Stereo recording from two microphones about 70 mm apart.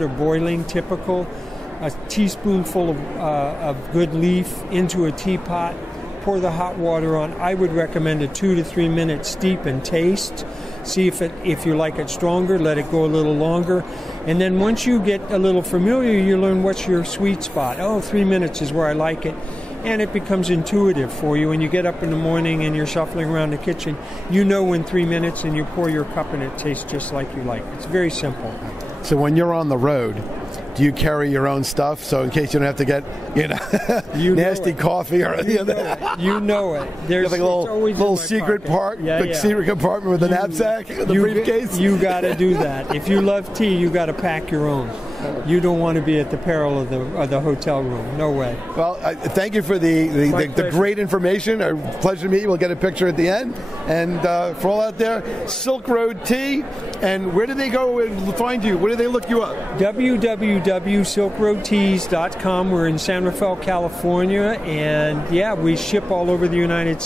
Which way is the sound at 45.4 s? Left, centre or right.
Centre.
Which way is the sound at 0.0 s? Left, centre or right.
Centre.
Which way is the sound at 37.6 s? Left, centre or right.
Left.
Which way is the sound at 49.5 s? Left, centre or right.
Centre.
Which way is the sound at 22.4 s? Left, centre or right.
Centre.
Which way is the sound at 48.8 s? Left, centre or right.
Centre.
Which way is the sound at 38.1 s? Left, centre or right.
Centre.